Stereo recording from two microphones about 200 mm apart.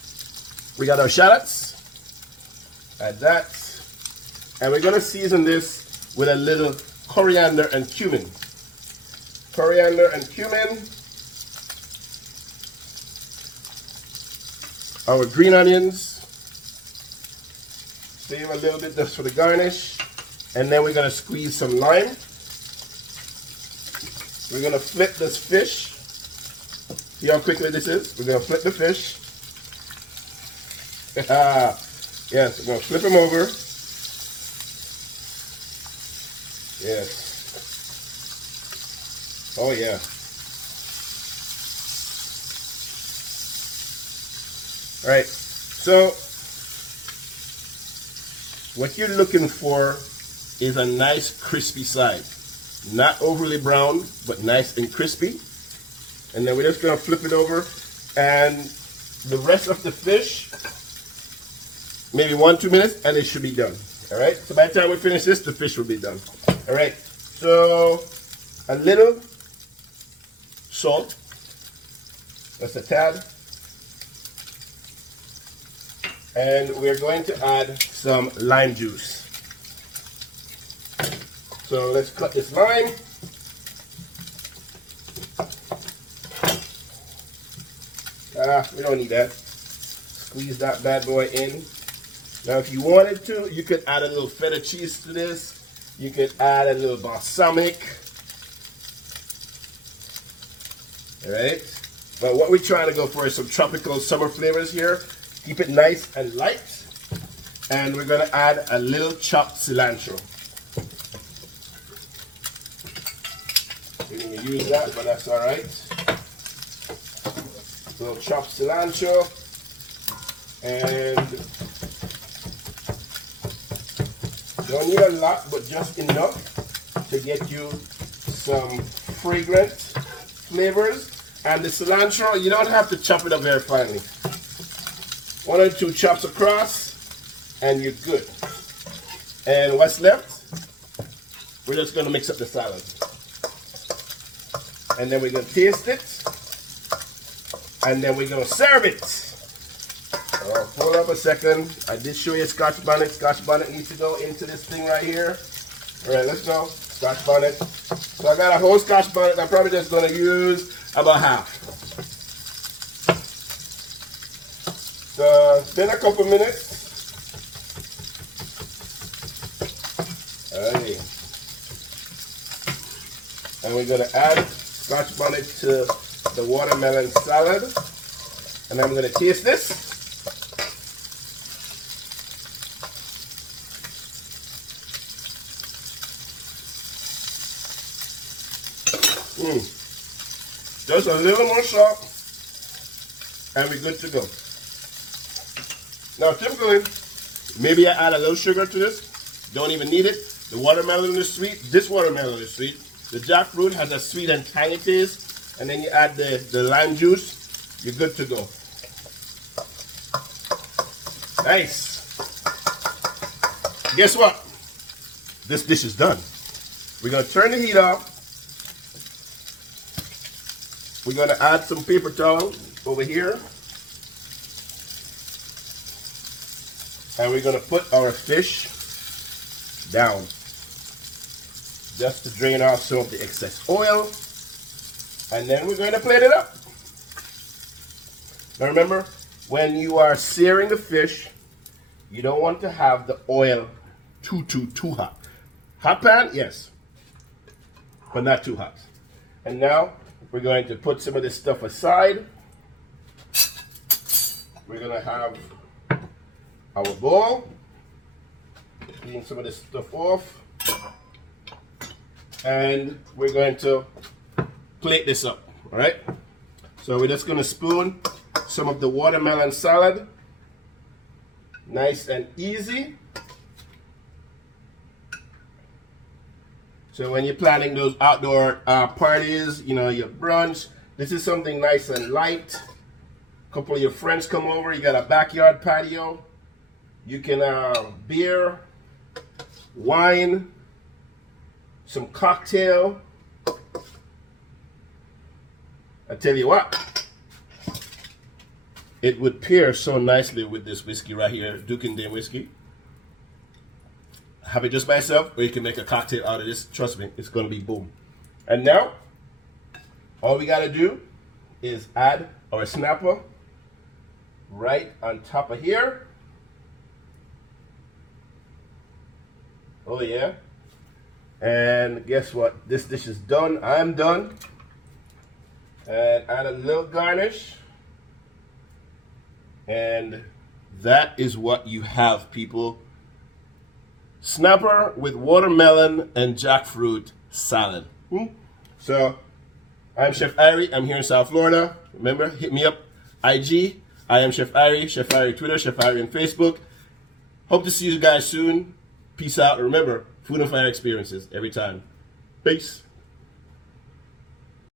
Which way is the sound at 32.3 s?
15° left (ahead or behind).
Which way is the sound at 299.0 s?
20° left (ahead or behind).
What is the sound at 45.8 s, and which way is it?
Speech, 15° left (ahead or behind).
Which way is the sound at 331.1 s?
25° left (ahead or behind).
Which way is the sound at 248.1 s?
20° left (ahead or behind).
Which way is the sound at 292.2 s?
20° left (ahead or behind).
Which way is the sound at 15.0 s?
20° left (ahead or behind).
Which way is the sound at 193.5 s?
20° left (ahead or behind).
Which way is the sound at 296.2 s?
20° left (ahead or behind).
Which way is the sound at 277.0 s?
20° left (ahead or behind).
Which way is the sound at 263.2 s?
25° left (ahead or behind).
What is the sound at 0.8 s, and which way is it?
Speech, 15° left (ahead or behind).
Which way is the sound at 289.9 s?
15° left (ahead or behind).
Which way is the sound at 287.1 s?
20° left (ahead or behind).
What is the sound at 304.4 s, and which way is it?
Speech, 25° left (ahead or behind).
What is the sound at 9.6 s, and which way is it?
Speech, 20° left (ahead or behind).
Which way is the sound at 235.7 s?
20° left (ahead or behind).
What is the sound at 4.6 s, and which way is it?
Speech, 15° left (ahead or behind).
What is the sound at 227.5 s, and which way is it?
Speech, 20° left (ahead or behind).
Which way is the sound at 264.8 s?
25° left (ahead or behind).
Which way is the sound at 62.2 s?
20° left (ahead or behind).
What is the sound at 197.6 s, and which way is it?
Speech, 20° left (ahead or behind).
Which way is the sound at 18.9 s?
15° left (ahead or behind).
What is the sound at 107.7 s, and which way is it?
Speech, 20° left (ahead or behind).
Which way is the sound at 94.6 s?
20° left (ahead or behind).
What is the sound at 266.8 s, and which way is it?
Speech, 20° left (ahead or behind).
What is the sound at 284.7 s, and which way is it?
Speech, 20° left (ahead or behind).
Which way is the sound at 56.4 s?
15° left (ahead or behind).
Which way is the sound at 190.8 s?
20° left (ahead or behind).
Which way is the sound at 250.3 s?
20° left (ahead or behind).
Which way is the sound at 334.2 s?
25° left (ahead or behind).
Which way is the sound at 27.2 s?
25° left (ahead or behind).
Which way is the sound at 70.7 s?
25° left (ahead or behind).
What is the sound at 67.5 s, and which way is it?
Speech, 15° left (ahead or behind).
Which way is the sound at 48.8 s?
20° left (ahead or behind).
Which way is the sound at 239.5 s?
20° left (ahead or behind).